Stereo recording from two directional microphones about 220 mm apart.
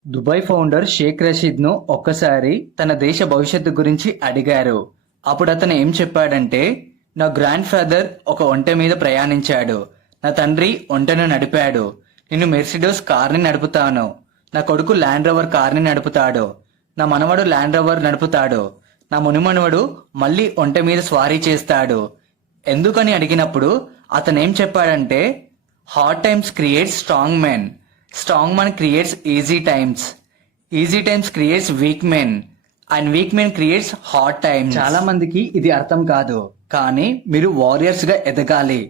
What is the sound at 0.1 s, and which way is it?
Speech, 50° right (ahead or behind).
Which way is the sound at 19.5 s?
50° right (ahead or behind).